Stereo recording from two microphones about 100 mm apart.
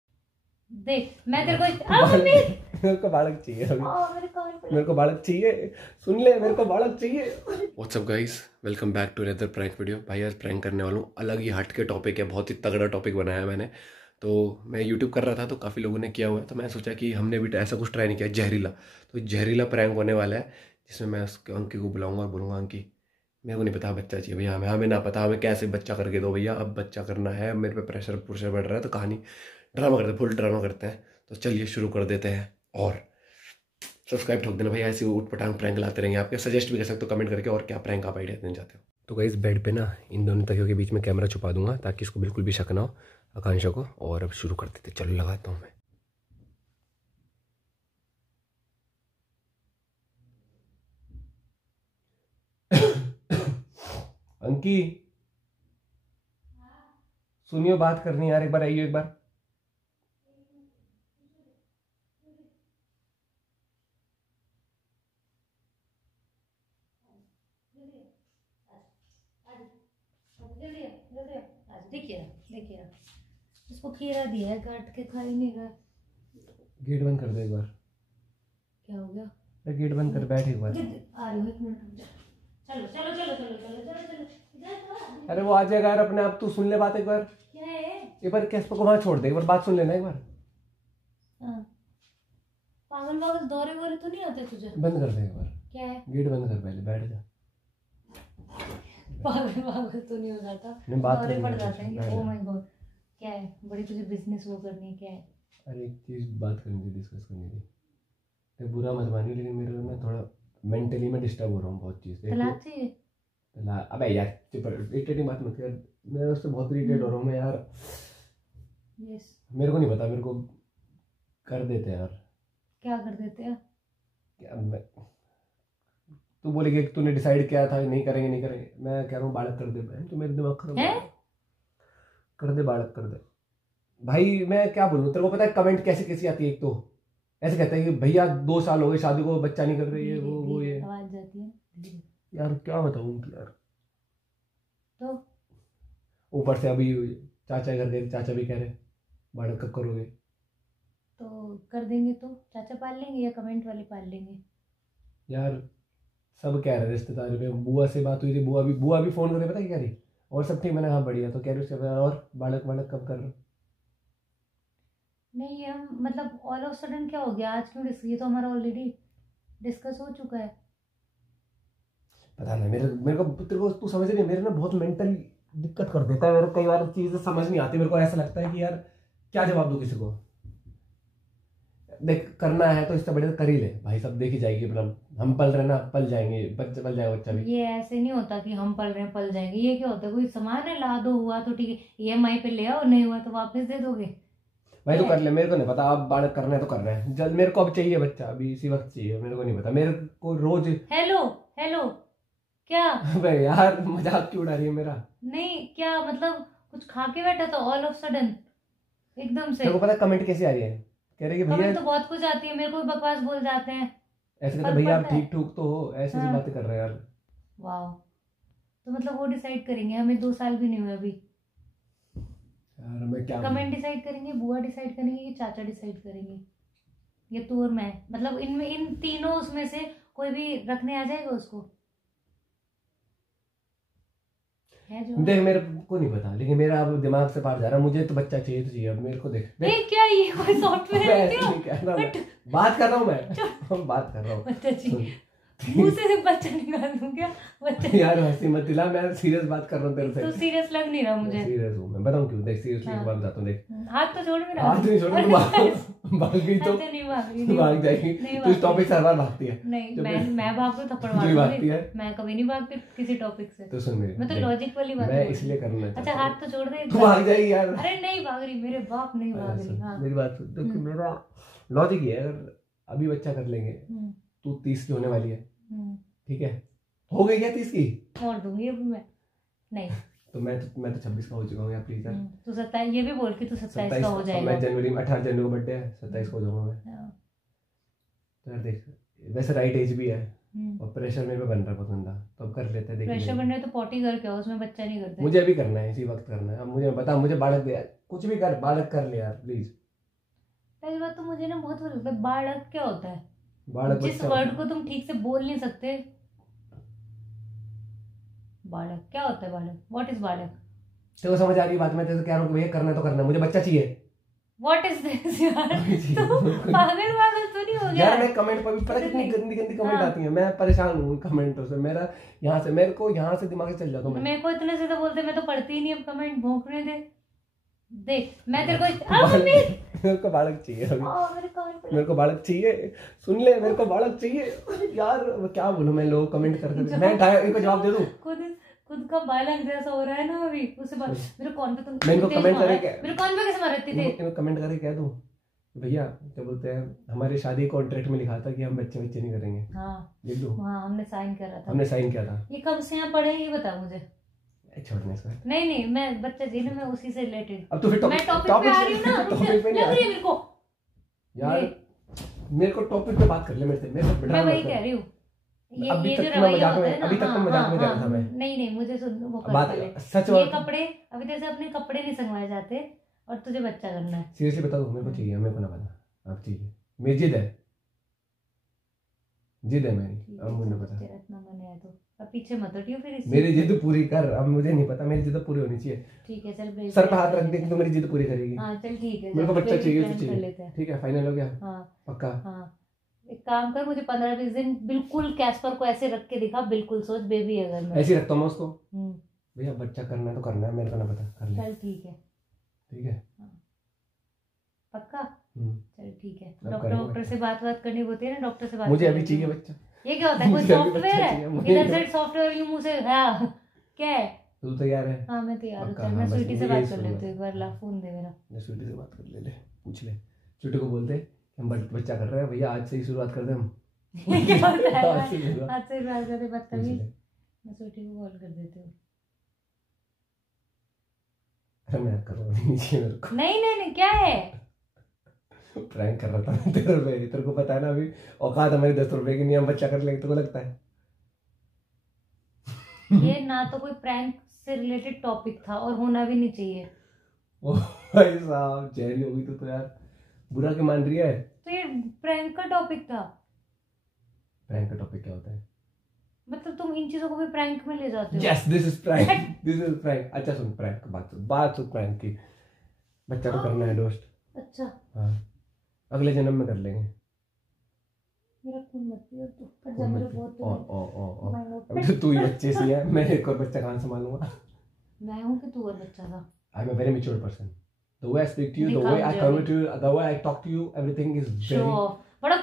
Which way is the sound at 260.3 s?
5° right (ahead or behind).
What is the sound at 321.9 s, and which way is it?
Speech, 25° left (ahead or behind).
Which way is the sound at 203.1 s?
25° left (ahead or behind).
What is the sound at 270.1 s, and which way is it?
Speech, 20° left (ahead or behind).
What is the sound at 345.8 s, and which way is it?
Speech, 25° left (ahead or behind).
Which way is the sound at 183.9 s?
25° left (ahead or behind).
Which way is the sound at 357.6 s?
35° left (ahead or behind).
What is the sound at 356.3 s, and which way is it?
A woman's voice, 5° right (ahead or behind).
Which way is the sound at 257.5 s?
35° left (ahead or behind).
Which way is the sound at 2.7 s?
30° left (ahead or behind).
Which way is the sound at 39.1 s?
20° left (ahead or behind).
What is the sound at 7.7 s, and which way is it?
Speech, centre (ahead or behind).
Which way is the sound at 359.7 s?
Centre (ahead or behind).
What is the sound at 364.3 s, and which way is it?
A woman's voice, 15° right (ahead or behind).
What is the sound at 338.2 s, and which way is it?
A woman's voice, 20° right (ahead or behind).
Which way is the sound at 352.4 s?
30° right (ahead or behind).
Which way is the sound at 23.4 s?
5° right (ahead or behind).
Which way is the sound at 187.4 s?
15° right (ahead or behind).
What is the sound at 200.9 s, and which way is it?
A woman's voice, 20° right (ahead or behind).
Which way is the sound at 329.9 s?
30° left (ahead or behind).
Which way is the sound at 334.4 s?
Centre (ahead or behind).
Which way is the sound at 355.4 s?
15° right (ahead or behind).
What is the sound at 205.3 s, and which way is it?
A woman's voice, 15° right (ahead or behind).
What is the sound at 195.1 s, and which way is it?
Speech, 35° left (ahead or behind).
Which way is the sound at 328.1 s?
15° right (ahead or behind).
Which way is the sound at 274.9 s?
20° left (ahead or behind).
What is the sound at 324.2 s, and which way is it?
A woman's voice, 20° right (ahead or behind).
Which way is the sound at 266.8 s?
30° left (ahead or behind).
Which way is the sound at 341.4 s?
15° right (ahead or behind).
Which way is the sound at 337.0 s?
25° left (ahead or behind).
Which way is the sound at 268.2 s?
5° right (ahead or behind).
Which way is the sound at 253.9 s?
15° right (ahead or behind).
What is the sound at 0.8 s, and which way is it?
A woman's voice, 20° right (ahead or behind).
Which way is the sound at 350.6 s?
15° right (ahead or behind).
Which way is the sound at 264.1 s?
5° right (ahead or behind).